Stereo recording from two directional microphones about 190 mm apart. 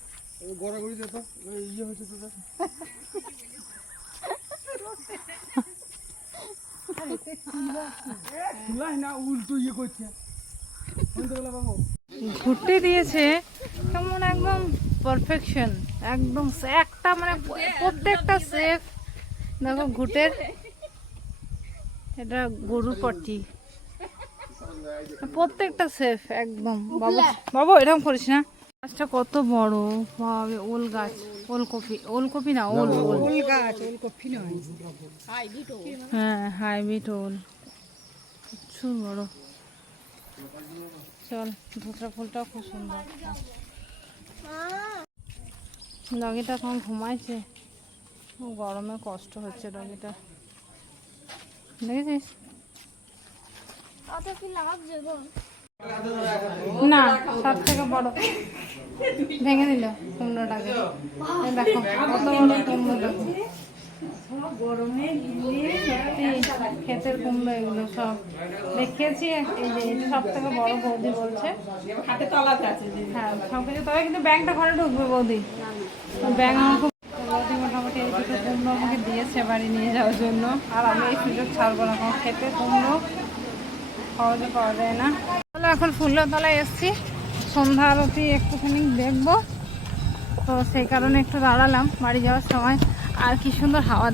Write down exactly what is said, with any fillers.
গড়াগড়ি দে তো ইয়ে হয়েছে তো ঘুরতে দিয়েছে কেমন একদম পারফেকশন, একদম একটা মানে প্রত্যেকটা সেফ। দেখো ঘুটের এটা গরু পটি, প্রত্যেকটা সেফ একদম। বাবু বাবু এরকম করিস না। গাছটা কত বড়, ওল গাছ, ওলকপি, ওলকপি না ওল ওল গাছ, ওলকপি নয়, হ্যাঁ হাইব্রিড ওল, প্রচুর বড়। চল ধোসরা ফুলটাও খুব সুন্দর। ডগিটা এখন ঘুমাইছে, গরমে কষ্ট হচ্ছে ডগিটা, দেখেছিস? না সব থেকে বড় ভেঙে দিল কুমড়োটাকে। দেখো কত বড় কুমড়ো, গরমে ক্ষেতের কুমড়ো এগুলো সব দেখিয়েছি। এই যে এটা সব থেকে বড় বৌদি বলছে, হ্যাঁ সব কিছু। তবে কিন্তু ব্যাংকটা ঘরে ঢুকবে বৌদি, ব্যাংক আমাকে বৌদি মোটামুটি এই দুটো কুমড়ো আমাকে দিয়েছে বাড়ি নিয়ে যাওয়ার জন্য। আর আমি এই সুযোগ ছাড়বো না, কারণ খেতে কুমড়ো সহজে পাওয়া যায় না। তাহলে এখন ফুলের তলায় এসছি, সন্ধ্যা আরতি একটুখানি দেখবো, তো সেই কারণে একটু দাঁড়ালাম বাড়ি যাওয়ার সময়। আর কি সুন্দর হাওয়া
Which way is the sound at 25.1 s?
5° right (ahead or behind).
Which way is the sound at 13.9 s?
15° left (ahead or behind).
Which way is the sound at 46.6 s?
20° right (ahead or behind).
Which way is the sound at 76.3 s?
5° left (ahead or behind).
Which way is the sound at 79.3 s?
5° right (ahead or behind).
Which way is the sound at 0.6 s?
60° left (ahead or behind).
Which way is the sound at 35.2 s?
20° left (ahead or behind).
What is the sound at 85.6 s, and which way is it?
Speech, 5° right (ahead or behind).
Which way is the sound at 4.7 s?
Centre (ahead or behind).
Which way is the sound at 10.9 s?
50° right (ahead or behind).